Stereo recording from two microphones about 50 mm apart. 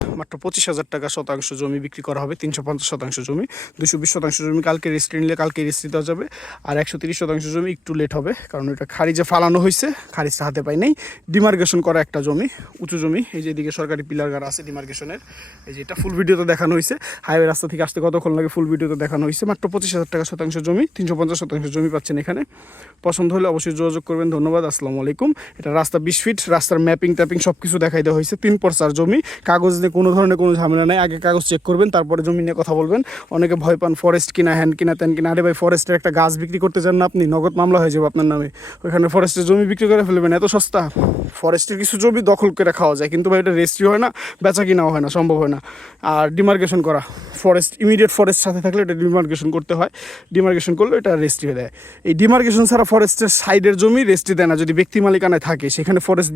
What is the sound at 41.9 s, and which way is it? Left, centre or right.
Speech, right.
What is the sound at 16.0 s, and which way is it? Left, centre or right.
Speech, right.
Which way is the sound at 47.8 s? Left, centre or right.
Right.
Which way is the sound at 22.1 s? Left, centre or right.
Right.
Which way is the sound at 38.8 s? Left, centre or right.
Right.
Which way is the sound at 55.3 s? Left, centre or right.
Right.